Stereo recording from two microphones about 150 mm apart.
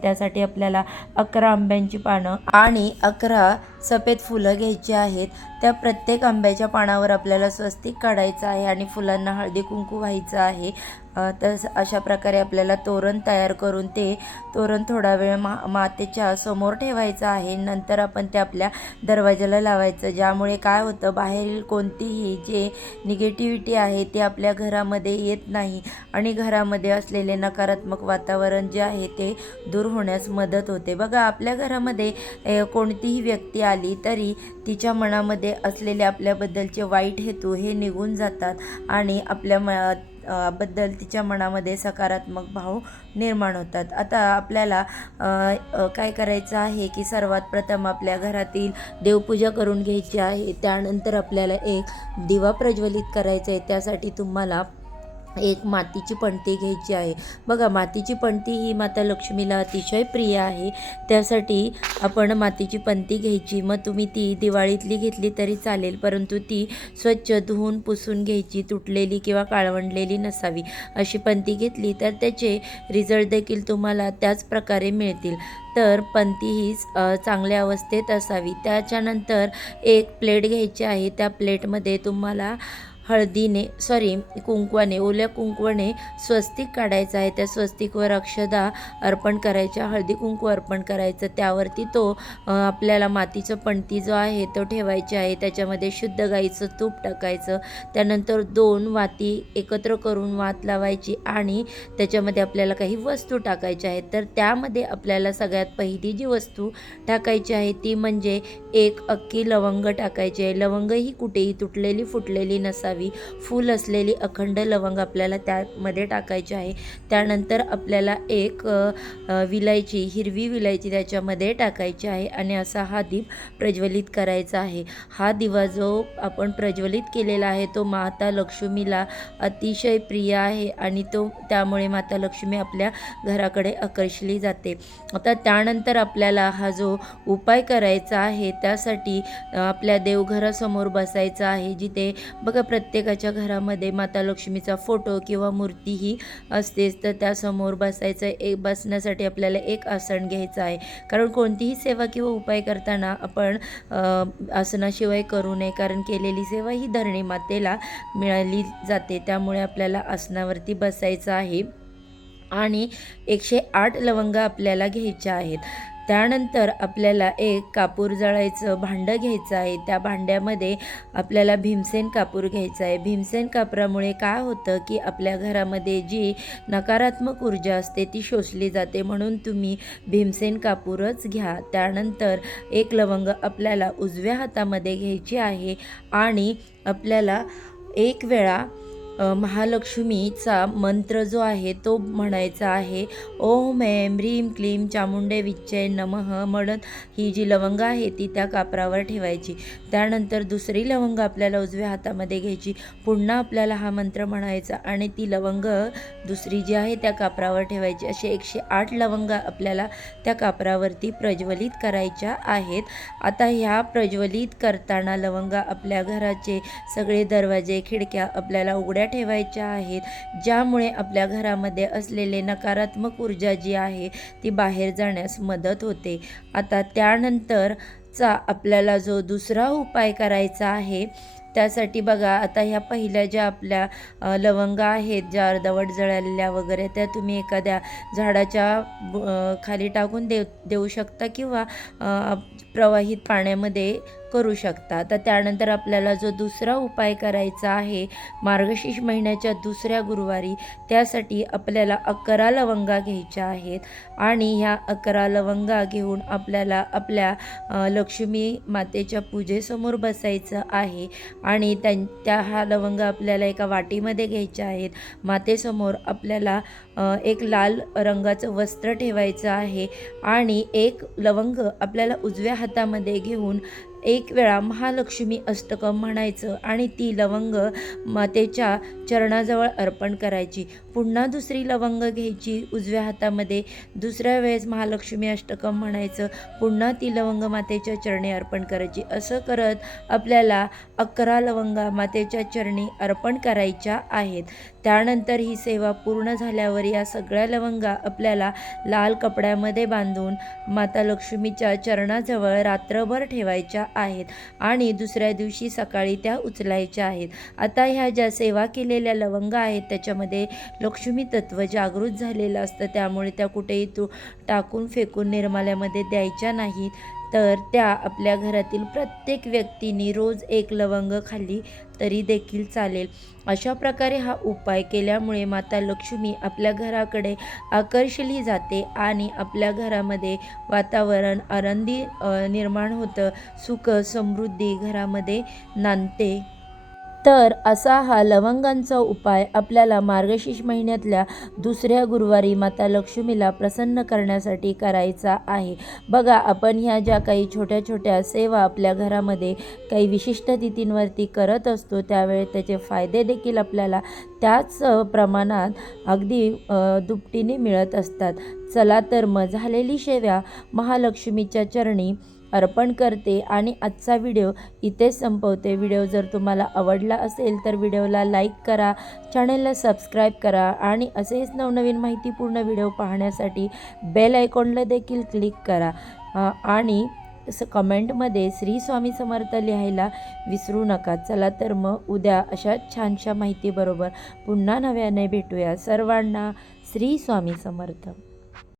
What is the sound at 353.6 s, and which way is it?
A woman's voice, 10° left (ahead or behind).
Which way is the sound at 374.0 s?
Centre (ahead or behind).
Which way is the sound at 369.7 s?
15° left (ahead or behind).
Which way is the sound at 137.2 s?
5° left (ahead or behind).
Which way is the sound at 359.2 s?
Centre (ahead or behind).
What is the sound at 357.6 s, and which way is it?
A woman's voice, 15° left (ahead or behind).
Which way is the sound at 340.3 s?
15° left (ahead or behind).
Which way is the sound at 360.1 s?
15° left (ahead or behind).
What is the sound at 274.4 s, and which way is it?
A woman's voice, 5° left (ahead or behind).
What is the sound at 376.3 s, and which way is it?
A woman's voice, 5° left (ahead or behind).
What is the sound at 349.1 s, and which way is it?
Speech, centre (ahead or behind).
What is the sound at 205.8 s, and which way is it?
Speech, 5° left (ahead or behind).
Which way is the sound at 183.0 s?
5° left (ahead or behind).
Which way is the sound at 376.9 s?
Centre (ahead or behind).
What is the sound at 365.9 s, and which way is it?
A woman's voice, 5° left (ahead or behind).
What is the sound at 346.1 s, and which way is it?
Speech, centre (ahead or behind).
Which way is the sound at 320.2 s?
5° left (ahead or behind).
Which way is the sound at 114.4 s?
5° left (ahead or behind).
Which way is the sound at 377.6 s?
5° left (ahead or behind).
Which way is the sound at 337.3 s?
15° left (ahead or behind).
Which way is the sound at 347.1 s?
15° left (ahead or behind).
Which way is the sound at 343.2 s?
10° left (ahead or behind).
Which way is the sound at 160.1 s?
5° left (ahead or behind).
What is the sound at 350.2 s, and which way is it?
A woman's voice, 15° left (ahead or behind).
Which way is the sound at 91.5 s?
5° left (ahead or behind).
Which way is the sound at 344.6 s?
35° right (ahead or behind).